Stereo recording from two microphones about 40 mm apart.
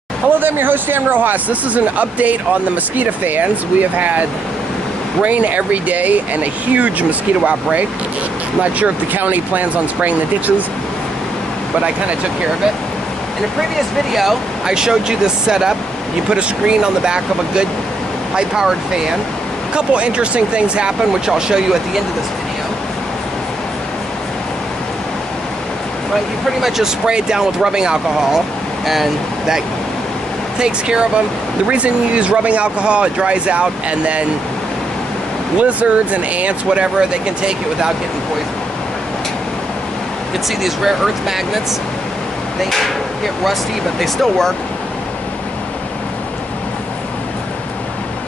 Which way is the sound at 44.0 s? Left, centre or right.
Centre.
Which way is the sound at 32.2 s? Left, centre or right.
Right.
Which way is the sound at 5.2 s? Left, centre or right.
Right.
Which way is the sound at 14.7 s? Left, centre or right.
Centre.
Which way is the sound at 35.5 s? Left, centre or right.
Right.